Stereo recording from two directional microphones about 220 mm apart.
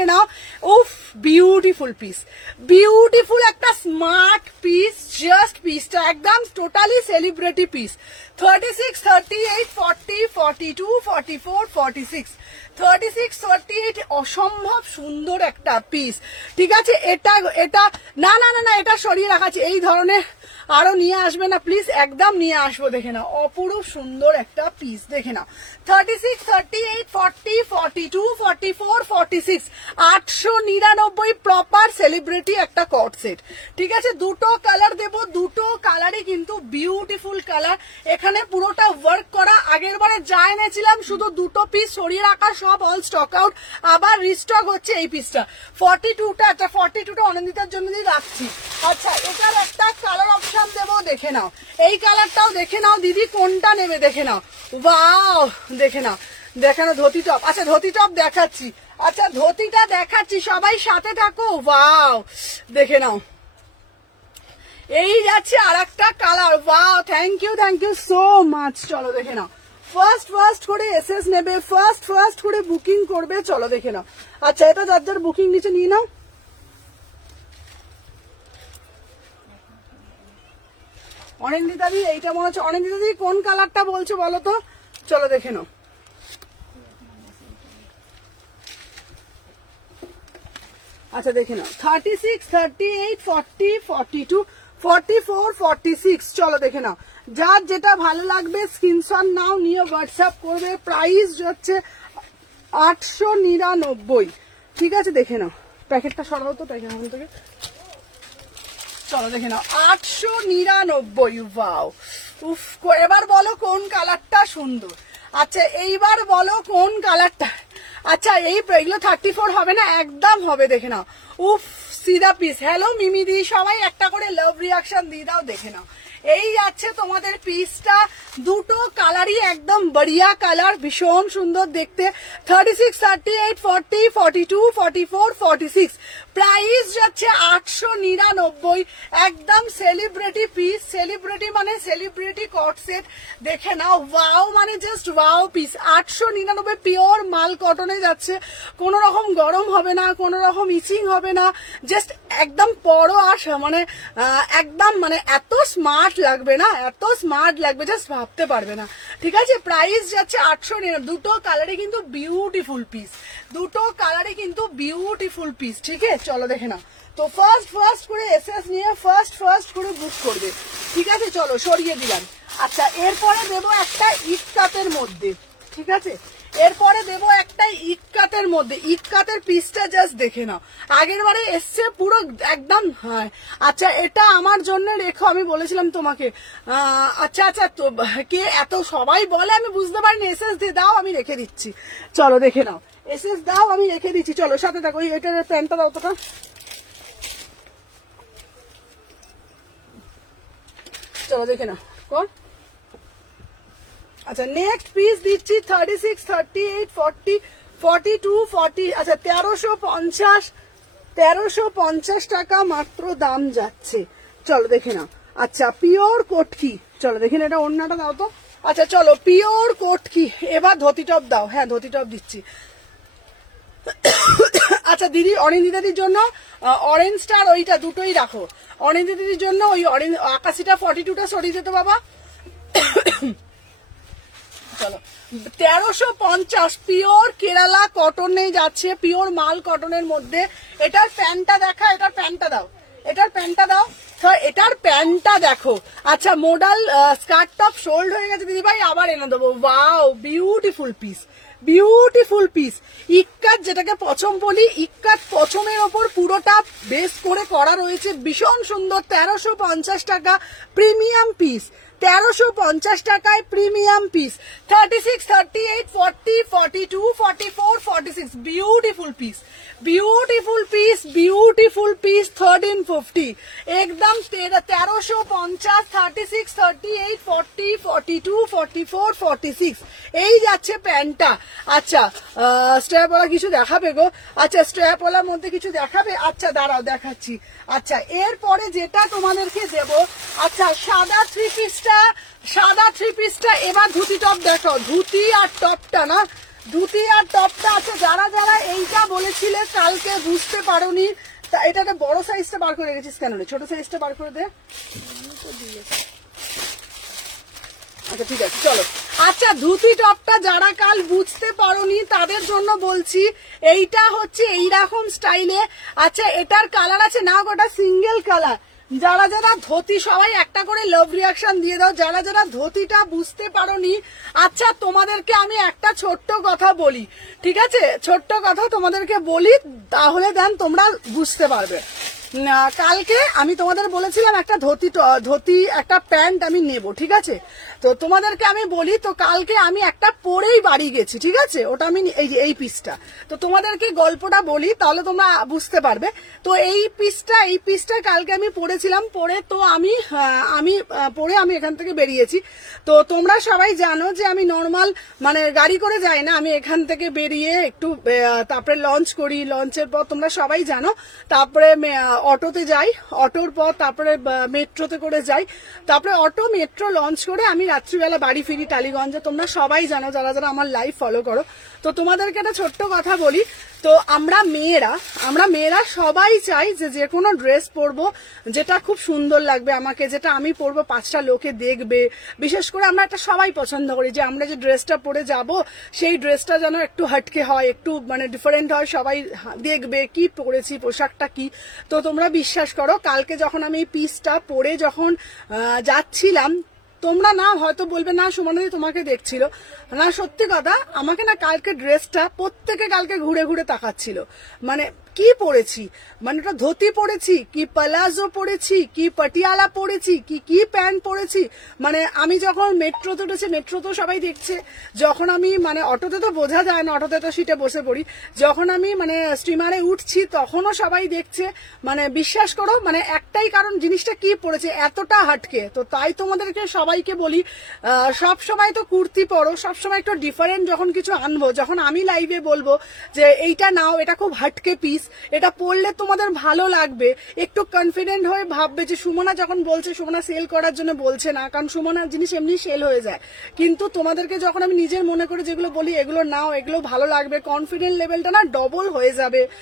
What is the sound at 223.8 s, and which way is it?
Cough, 25° left (ahead or behind).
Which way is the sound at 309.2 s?
20° left (ahead or behind).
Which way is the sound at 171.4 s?
15° left (ahead or behind).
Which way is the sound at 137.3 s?
20° left (ahead or behind).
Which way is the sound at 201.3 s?
10° right (ahead or behind).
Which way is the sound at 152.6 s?
20° left (ahead or behind).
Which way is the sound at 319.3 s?
20° left (ahead or behind).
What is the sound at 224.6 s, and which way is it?
Speech, 20° left (ahead or behind).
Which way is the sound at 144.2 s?
20° left (ahead or behind).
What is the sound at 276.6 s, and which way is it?
Speech, 20° left (ahead or behind).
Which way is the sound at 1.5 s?
20° left (ahead or behind).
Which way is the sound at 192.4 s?
5° right (ahead or behind).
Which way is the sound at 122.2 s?
25° left (ahead or behind).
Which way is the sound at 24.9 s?
20° left (ahead or behind).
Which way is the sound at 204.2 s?
15° right (ahead or behind).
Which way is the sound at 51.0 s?
20° left (ahead or behind).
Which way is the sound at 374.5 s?
20° left (ahead or behind).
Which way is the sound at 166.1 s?
20° left (ahead or behind).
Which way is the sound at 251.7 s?
15° left (ahead or behind).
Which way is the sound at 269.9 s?
20° left (ahead or behind).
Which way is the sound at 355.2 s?
20° left (ahead or behind).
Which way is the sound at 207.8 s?
10° right (ahead or behind).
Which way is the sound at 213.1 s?
15° right (ahead or behind).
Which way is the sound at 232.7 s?
25° left (ahead or behind).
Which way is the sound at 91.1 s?
15° right (ahead or behind).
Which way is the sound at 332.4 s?
20° left (ahead or behind).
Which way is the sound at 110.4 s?
20° left (ahead or behind).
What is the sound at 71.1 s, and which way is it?
Speech, 10° right (ahead or behind).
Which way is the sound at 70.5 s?
15° right (ahead or behind).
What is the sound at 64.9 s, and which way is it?
Speech, 20° left (ahead or behind).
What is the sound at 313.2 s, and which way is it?
Speech, 20° left (ahead or behind).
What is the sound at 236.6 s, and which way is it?
Speech, 25° left (ahead or behind).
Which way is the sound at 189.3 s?
20° left (ahead or behind).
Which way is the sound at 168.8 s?
15° left (ahead or behind).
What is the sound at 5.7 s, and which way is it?
A woman's voice, 20° left (ahead or behind).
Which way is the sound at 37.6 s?
20° left (ahead or behind).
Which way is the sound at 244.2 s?
20° left (ahead or behind).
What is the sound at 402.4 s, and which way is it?
Speech, 20° left (ahead or behind).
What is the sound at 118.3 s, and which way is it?
Speech, 20° left (ahead or behind).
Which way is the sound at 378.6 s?
20° left (ahead or behind).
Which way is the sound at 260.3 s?
15° left (ahead or behind).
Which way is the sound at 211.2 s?
15° right (ahead or behind).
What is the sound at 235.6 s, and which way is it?
Speech, 20° left (ahead or behind).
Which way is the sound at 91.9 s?
35° right (ahead or behind).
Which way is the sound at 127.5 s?
20° left (ahead or behind).